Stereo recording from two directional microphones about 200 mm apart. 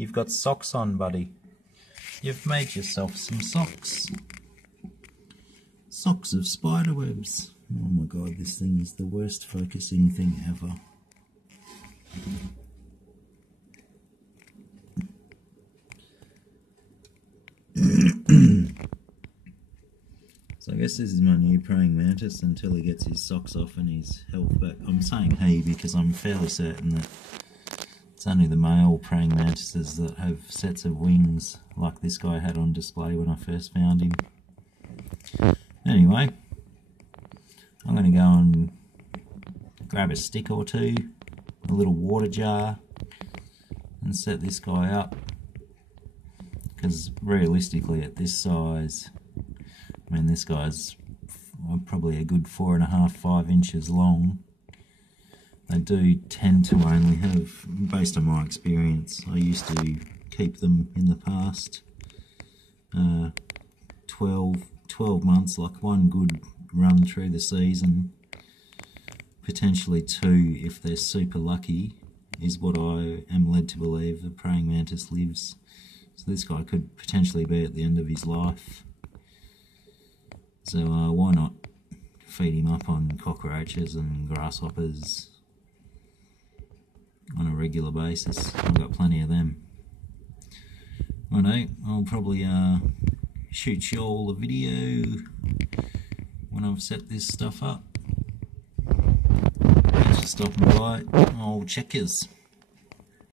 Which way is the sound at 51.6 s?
45° left (ahead or behind).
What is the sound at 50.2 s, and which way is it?
Speech, 35° left (ahead or behind).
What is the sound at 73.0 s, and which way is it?
Speech, 20° left (ahead or behind).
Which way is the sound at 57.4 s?
Centre (ahead or behind).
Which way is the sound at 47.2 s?
25° left (ahead or behind).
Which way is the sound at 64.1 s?
25° left (ahead or behind).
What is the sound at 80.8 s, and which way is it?
Speech, 30° left (ahead or behind).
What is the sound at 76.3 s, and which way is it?
Speech, 25° left (ahead or behind).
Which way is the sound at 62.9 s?
25° left (ahead or behind).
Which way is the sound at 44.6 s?
35° left (ahead or behind).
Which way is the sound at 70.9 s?
25° left (ahead or behind).